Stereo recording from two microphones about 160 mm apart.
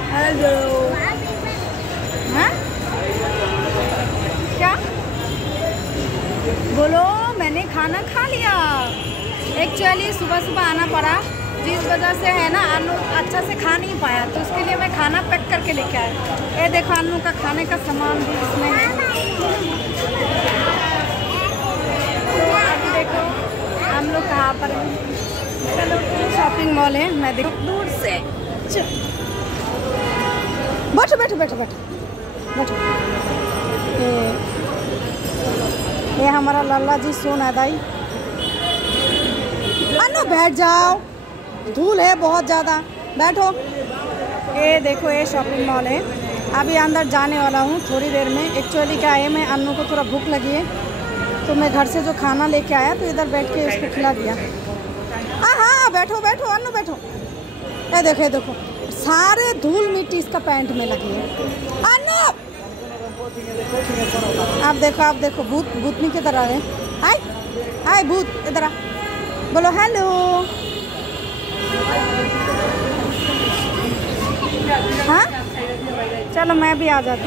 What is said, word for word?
Hello. हाँ क्या बोलो? मैंने खाना खा लिया। एक्चुअली सुबह सुबह आना पड़ा, जिस वजह से है ना अनु अच्छा से खा नहीं पाया, तो उसके लिए मैं खाना पैक करके लेके आया। ये देखो अनु का खाने का सामान भी इसमें है। तो अभी देखो हम लोग कहाँ पर हैं। चलो शॉपिंग मॉल है, मैं देखो दूर से। बैठो बैठो बैठो बैठो बैठो। ये हमारा लाला जी सोन अदाई। अनु बैठ जाओ, धूल है बहुत ज़्यादा, बैठो। ये देखो ये शॉपिंग मॉल है। अभी अंदर जाने वाला हूँ थोड़ी देर में। एक्चुअली क्या है, मैं अन्नू को थोड़ा भूख लगी है, तो मैं घर से जो खाना लेके आया तो इधर बैठ के उसको खिला दिया। हाँ हाँ बैठो बैठो अन्नू बैठो। ये देखो ये देखो सारे धूल मिट्टी इसका पैंट में लगी है। अन्नू आप देखो आप देखो भूत भूतनी की तरह है। हाय हाय भूत इधर आ, बोलो हेलो। हाँ चलो मैं भी आ जाती हूँ।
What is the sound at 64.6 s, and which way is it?
Speech, 20° left (ahead or behind).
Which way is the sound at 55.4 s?
25° left (ahead or behind).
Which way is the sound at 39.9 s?
25° left (ahead or behind).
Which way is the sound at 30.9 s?
25° left (ahead or behind).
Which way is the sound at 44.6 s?
15° left (ahead or behind).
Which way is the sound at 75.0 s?
25° left (ahead or behind).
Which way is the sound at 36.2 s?
20° left (ahead or behind).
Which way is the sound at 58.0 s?
25° left (ahead or behind).